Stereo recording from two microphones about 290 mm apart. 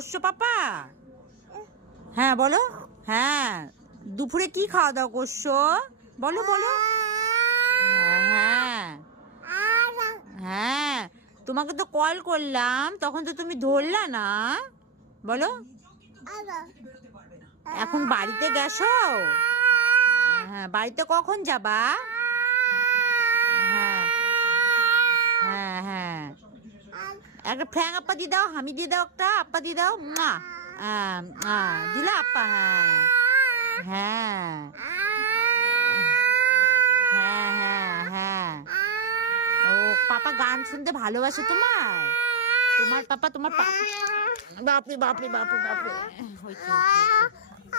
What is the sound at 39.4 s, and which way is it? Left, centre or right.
Speech, centre.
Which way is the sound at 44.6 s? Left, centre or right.
Right.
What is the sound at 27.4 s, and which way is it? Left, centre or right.
A woman's voice, centre.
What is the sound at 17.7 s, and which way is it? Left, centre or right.
Baby cry, centre.